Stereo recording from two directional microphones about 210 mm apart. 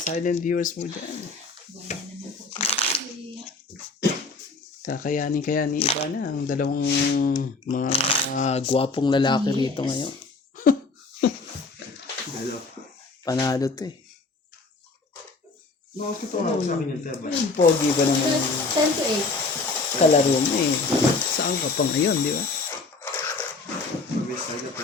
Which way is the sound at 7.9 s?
25° left (ahead or behind).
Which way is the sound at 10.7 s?
40° left (ahead or behind).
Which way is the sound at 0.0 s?
35° left (ahead or behind).